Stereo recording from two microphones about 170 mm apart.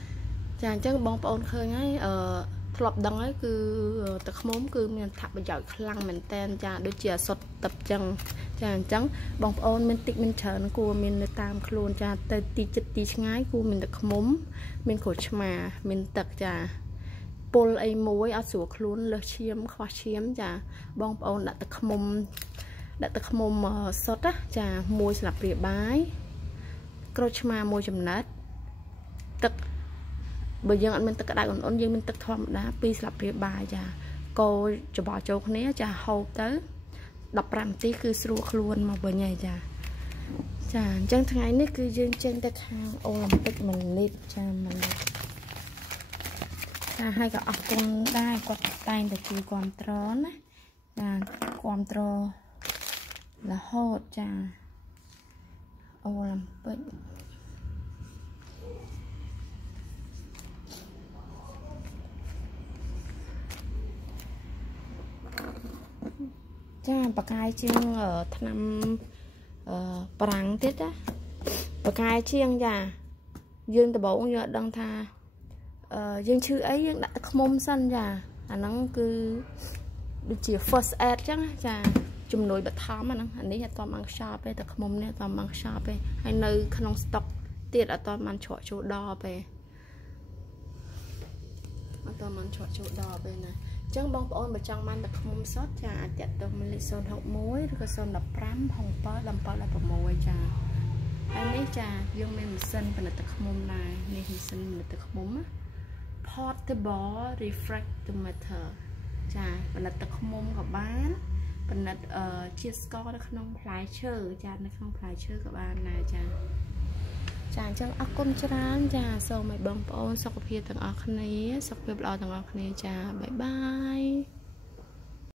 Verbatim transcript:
chàng chân bong bóng khơi ngay ở lọp đằng ấy cứ tập mốm cứ mình thạp bây giờ khăn mình tên chàng đôi chia sọt tập chân chàng trắng bong bóng mình tịt mình chở của mình tam luôn chàng tê tì chật tì ngay của mình tập mốm mình khổ mà mình tập chàng pol ai mối ở sủa luôn lơ chiếm khoa chiếm chàng bong bóng đã tập mồm đã tập mồm sọt á chàng môi là bìa bái croch mà môi chấm nát tập bây giờ anh mình tập đại còn ôn dương mình tập thom đá pi là bìa bài chàng cô cho bỏ chỗ này chàng hầu tới đập rằm tí cứ sủa luôn mà bữa ngày chàng chàng chân tháng này cứ dương trên tay hàng Olympic mình lên chàng mình hai cái ốc con đai quạt tay để chịu còn tròn á là còn tròn là hot chà ô làm bệnh cha bạc cai chiêng ở năm ở Prang tiết á bạc cai chiêng già dương từ bố nhớ đăng tha dương chữ ấy dương đã mông xanh già à nó cứ được chỉ first aid chắc già chùm nồi bật tháo mà nó anh ấy là toàn bằng shop ấy, tập mông này toàn bằng shop ấy, hay nơi không stock tiệt là toàn bằng chỗ chỗ đo về, toàn bằng chỗ chỗ đo về này, chẳng bông ôn mà chẳng mang tập mông sót trà, chặt tôm mình sơn hậu muối, rồi sơn đập rám hồng pơ, đầm pơ là bột mồi trà, anh ấy trà dương mình sơn và là tập mông này, nên mình sơn là tập mông á, portable refractometer trà và là tập mông của bán phần là ở chia score nó không phải chơi cha nó không phải chơi các bạn này cha cha chẳng ác con chán cha sau mày bấm ôn sau khi thằng ác này sau khi bao thằng ác này cha bye bye.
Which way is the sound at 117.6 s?
15° left (ahead or behind).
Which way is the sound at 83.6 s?
10° left (ahead or behind).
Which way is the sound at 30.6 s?
10° left (ahead or behind).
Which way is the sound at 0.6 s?
Centre (ahead or behind).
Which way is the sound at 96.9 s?
10° left (ahead or behind).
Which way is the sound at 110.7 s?
10° right (ahead or behind).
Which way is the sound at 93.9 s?
20° right (ahead or behind).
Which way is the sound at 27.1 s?
10° left (ahead or behind).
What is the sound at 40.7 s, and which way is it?
Speech, 5° left (ahead or behind).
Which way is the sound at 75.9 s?
15° left (ahead or behind).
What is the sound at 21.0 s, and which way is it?
Speech, 10° left (ahead or behind).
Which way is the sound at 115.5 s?
10° right (ahead or behind).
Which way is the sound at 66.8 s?
20° left (ahead or behind).